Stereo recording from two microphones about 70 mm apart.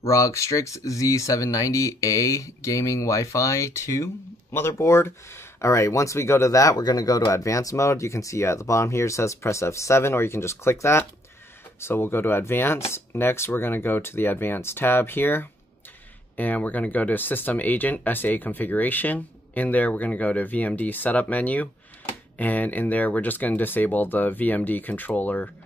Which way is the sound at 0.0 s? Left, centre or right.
Left.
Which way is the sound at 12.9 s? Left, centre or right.
Left.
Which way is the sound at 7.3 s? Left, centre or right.
Left.